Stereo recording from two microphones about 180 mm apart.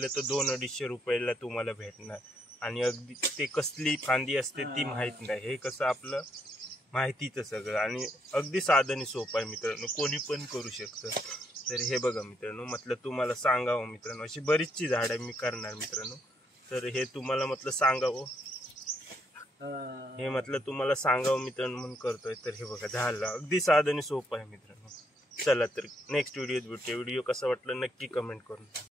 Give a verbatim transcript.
तर दोन अडीचशे रुपयाला तुम्हाला भेटणार आणि अगदी ते कसली फांदी असते ती माहित नाही. हे कसं आपलं माहितीचं सगळं आणि अगदी साधं आणि सोपं आहे मित्रांनो, कोणी पण करू शकतं. तर हे बघा मित्रांनो, म्हटलं तुम्हाला सांगावं मित्रांनो, अशी बरीचशी झाडं मी करणार मित्रांनो. तर हे तुम्हाला म्हटलं सांगावं, हे म्हटलं तुम्हाला सांगावं मित्रांनो म्हणून करतोय. तर हे बघा झालं, अगदी साधं आणि सोपं आहे मित्रांनो. चला तर नेक्स्ट व्हिडिओत भेटूया. व्हिडिओ कसा वाटला नक्की कमेंट करून.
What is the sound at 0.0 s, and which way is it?
Speech, centre (ahead or behind).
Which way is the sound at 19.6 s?
55° right (ahead or behind).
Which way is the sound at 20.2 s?
5° left (ahead or behind).